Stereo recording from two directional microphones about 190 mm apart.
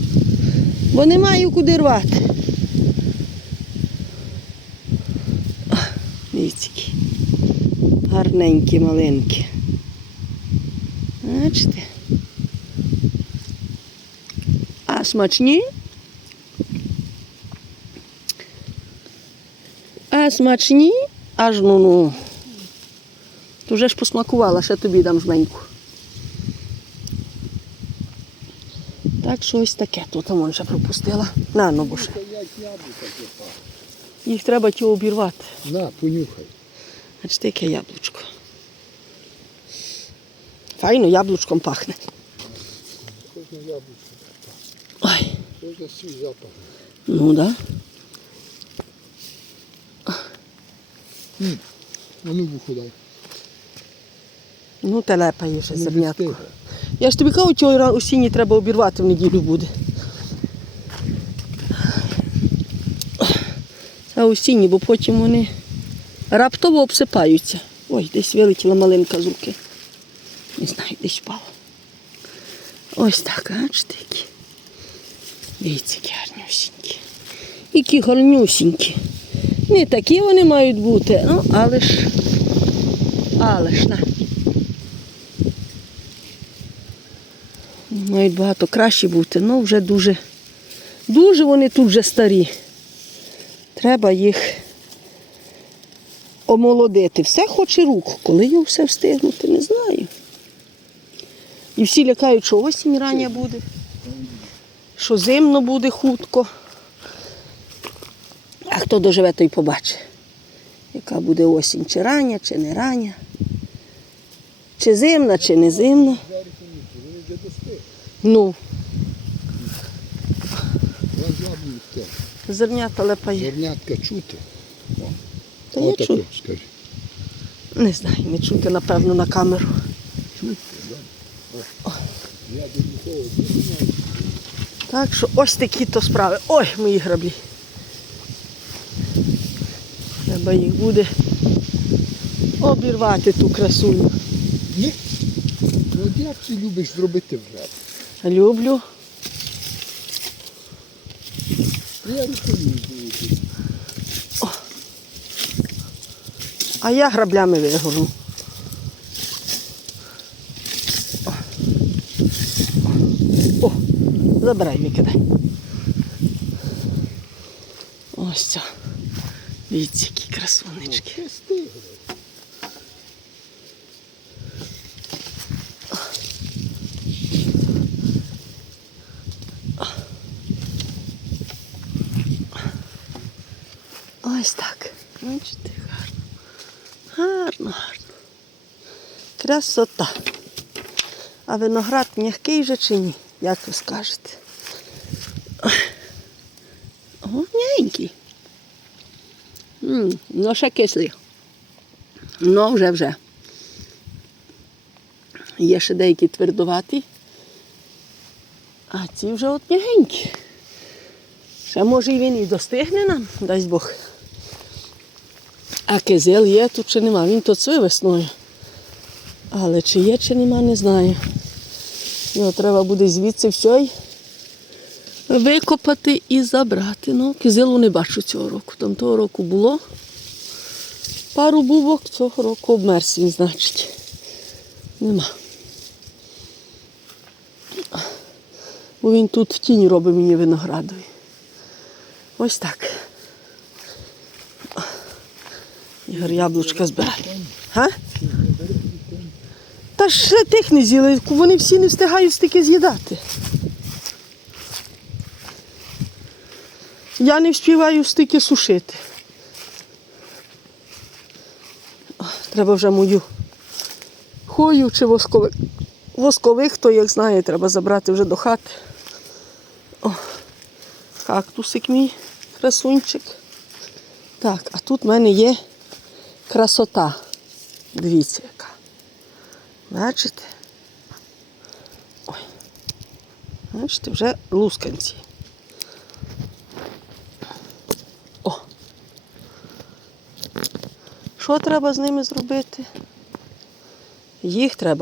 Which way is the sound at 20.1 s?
30° right (ahead or behind).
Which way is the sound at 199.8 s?
25° left (ahead or behind).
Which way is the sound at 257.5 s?
Centre (ahead or behind).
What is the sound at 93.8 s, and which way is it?
Speech, 15° left (ahead or behind).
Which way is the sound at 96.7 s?
40° right (ahead or behind).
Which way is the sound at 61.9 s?
5° left (ahead or behind).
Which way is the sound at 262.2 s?
25° left (ahead or behind).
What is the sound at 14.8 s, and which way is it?
Speech, 15° left (ahead or behind).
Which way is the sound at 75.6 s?
25° left (ahead or behind).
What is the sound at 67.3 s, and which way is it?
Speech, 35° left (ahead or behind).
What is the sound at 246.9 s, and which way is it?
Speech, 30° left (ahead or behind).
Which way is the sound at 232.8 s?
25° left (ahead or behind).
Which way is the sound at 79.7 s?
25° left (ahead or behind).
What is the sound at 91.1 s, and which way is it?
Speech, 25° left (ahead or behind).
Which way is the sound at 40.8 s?
40° left (ahead or behind).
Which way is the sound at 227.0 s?
30° left (ahead or behind).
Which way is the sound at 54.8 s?
25° left (ahead or behind).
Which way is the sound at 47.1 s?
30° left (ahead or behind).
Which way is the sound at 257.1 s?
Centre (ahead or behind).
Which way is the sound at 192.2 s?
10° right (ahead or behind).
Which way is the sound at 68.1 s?
35° left (ahead or behind).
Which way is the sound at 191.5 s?
5° left (ahead or behind).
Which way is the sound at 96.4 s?
20° right (ahead or behind).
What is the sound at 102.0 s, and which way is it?
Speech, 15° right (ahead or behind).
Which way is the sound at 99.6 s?
50° left (ahead or behind).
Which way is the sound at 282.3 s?
15° left (ahead or behind).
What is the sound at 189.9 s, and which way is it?
Speech, 15° left (ahead or behind).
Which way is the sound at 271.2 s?
5° left (ahead or behind).